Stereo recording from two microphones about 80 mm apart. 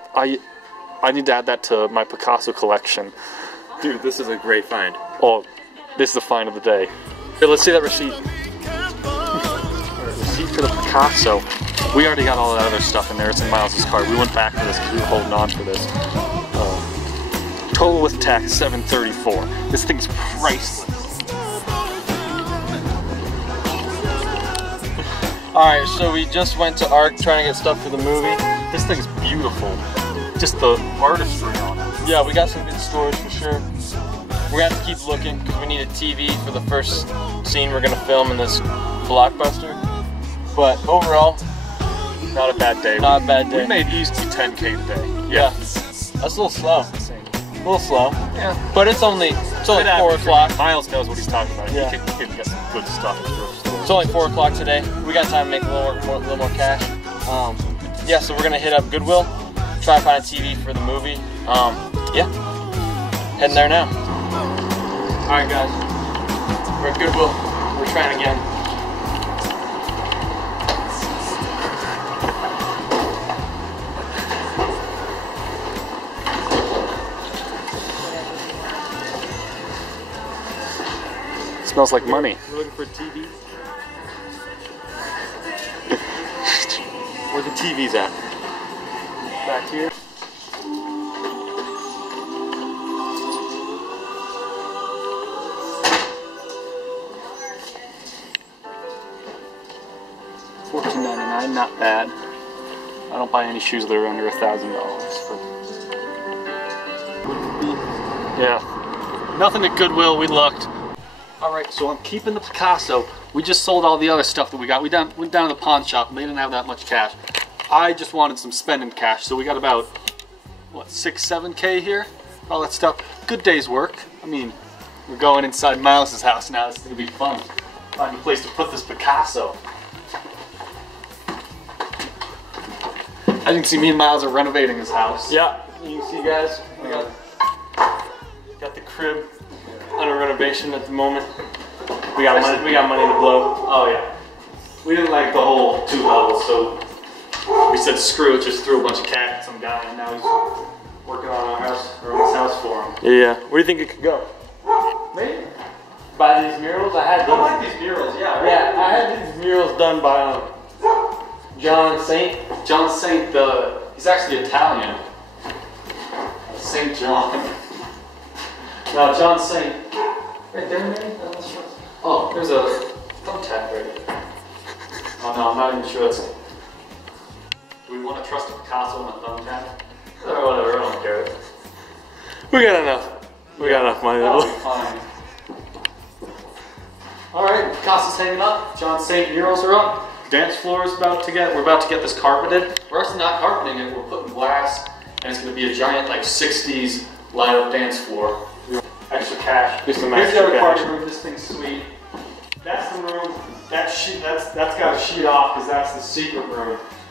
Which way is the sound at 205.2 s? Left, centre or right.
Left.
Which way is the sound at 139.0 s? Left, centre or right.
Centre.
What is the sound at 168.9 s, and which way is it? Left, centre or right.
Speech, centre.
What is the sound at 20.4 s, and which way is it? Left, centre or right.
Speech, centre.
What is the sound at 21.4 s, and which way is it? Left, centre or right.
Music, centre.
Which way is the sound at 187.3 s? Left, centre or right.
Right.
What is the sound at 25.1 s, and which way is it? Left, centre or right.
Speech, centre.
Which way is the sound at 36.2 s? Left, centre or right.
Centre.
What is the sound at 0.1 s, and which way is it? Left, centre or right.
Speech, right.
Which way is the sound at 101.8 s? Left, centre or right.
Centre.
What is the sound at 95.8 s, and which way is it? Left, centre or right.
Music, centre.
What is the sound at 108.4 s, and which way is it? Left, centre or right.
Speech, right.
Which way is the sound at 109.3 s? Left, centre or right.
Right.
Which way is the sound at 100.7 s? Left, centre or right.
Centre.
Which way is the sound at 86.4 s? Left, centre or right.
Centre.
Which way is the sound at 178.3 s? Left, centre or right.
Centre.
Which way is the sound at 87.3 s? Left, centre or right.
Centre.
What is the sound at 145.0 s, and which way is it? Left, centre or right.
Speech, centre.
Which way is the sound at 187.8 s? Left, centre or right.
Right.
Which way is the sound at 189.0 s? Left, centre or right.
Right.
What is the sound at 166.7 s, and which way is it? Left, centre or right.
Speech, centre.